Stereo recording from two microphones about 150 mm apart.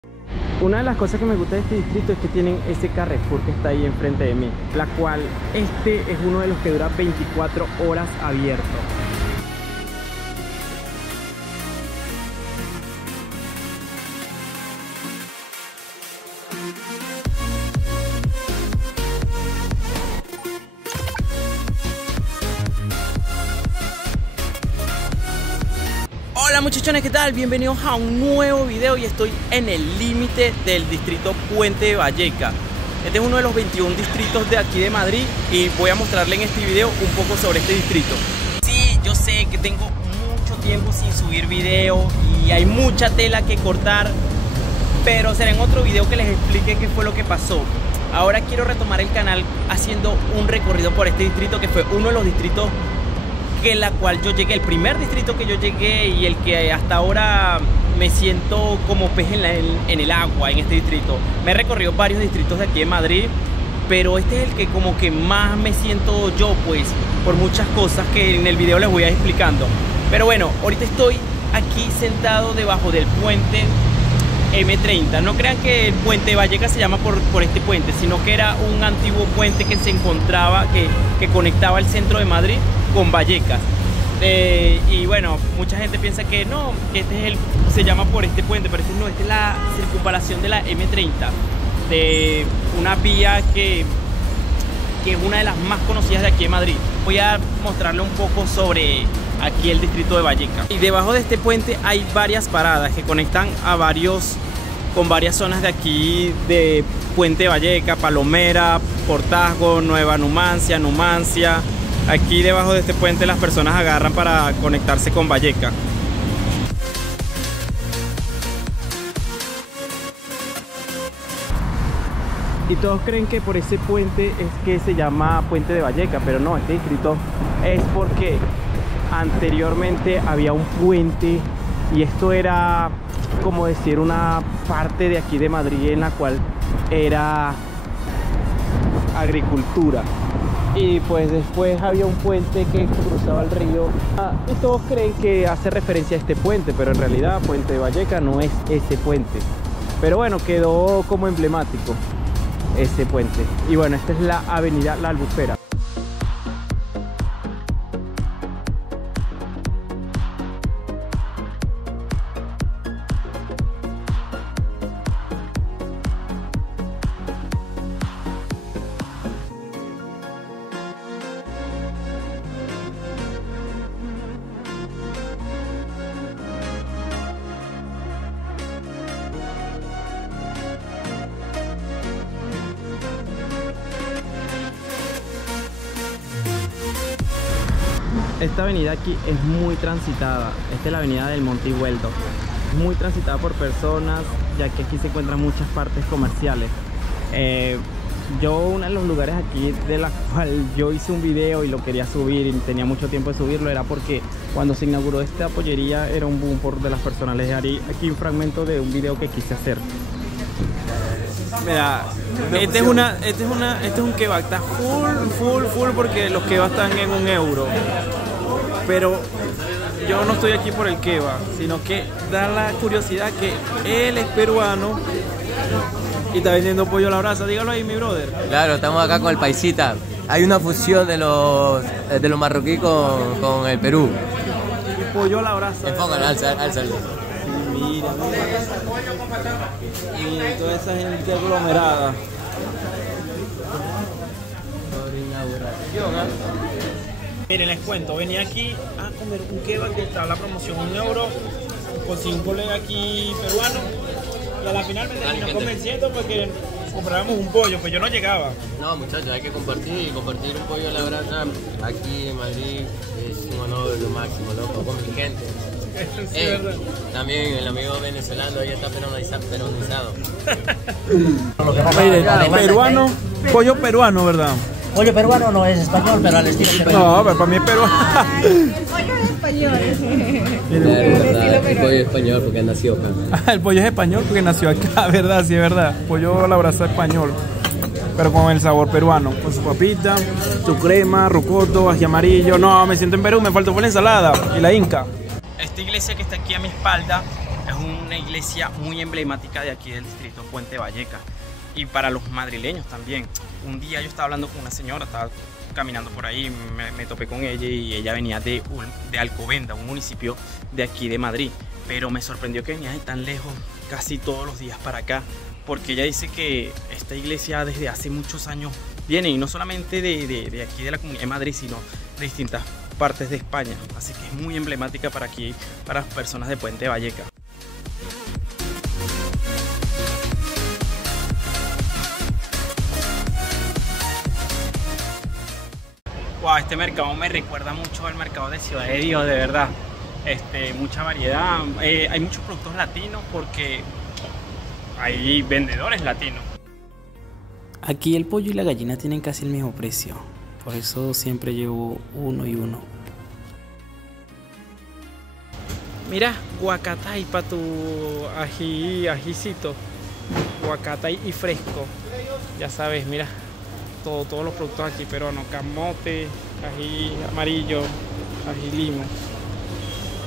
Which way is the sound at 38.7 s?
5° left (ahead or behind).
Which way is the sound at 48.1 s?
10° left (ahead or behind).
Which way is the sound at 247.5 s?
15° left (ahead or behind).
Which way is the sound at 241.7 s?
40° right (ahead or behind).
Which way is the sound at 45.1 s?
15° left (ahead or behind).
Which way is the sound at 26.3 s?
Centre (ahead or behind).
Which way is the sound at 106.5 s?
10° right (ahead or behind).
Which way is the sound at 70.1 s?
5° left (ahead or behind).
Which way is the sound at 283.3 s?
5° right (ahead or behind).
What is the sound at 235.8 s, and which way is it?
A man's voice, 30° right (ahead or behind).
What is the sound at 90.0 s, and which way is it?
Speech, 10° left (ahead or behind).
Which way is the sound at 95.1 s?
15° left (ahead or behind).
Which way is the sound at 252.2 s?
Centre (ahead or behind).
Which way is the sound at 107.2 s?
5° left (ahead or behind).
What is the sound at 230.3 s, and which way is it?
Speech, 20° right (ahead or behind).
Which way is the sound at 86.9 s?
5° left (ahead or behind).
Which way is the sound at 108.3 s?
15° left (ahead or behind).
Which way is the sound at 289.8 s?
20° right (ahead or behind).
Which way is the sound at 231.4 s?
15° right (ahead or behind).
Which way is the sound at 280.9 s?
35° left (ahead or behind).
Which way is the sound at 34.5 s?
10° left (ahead or behind).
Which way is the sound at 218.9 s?
Centre (ahead or behind).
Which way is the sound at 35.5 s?
Centre (ahead or behind).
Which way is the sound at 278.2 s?
Centre (ahead or behind).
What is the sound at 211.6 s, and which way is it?
A man's voice, 5° right (ahead or behind).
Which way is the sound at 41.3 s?
5° left (ahead or behind).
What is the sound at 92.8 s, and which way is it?
Speech, 10° left (ahead or behind).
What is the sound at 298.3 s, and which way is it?
Speech, centre (ahead or behind).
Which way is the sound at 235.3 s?
15° right (ahead or behind).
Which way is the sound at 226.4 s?
Centre (ahead or behind).